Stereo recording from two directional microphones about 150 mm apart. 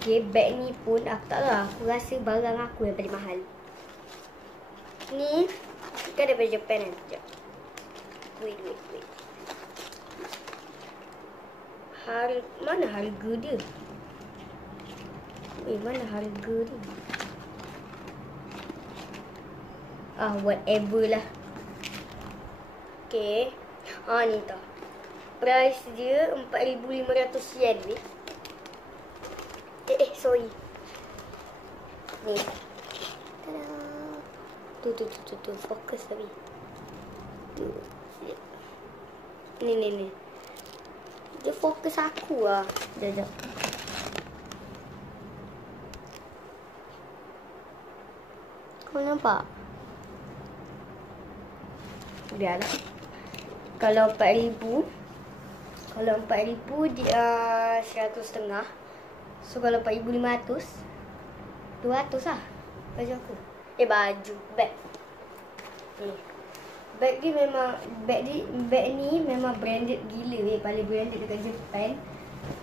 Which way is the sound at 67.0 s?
10° right (ahead or behind).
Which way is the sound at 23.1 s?
5° right (ahead or behind).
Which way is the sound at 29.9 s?
Centre (ahead or behind).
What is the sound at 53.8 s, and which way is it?
Speech, 10° right (ahead or behind).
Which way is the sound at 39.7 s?
40° right (ahead or behind).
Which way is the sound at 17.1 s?
Centre (ahead or behind).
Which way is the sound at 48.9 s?
30° right (ahead or behind).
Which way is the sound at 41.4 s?
25° right (ahead or behind).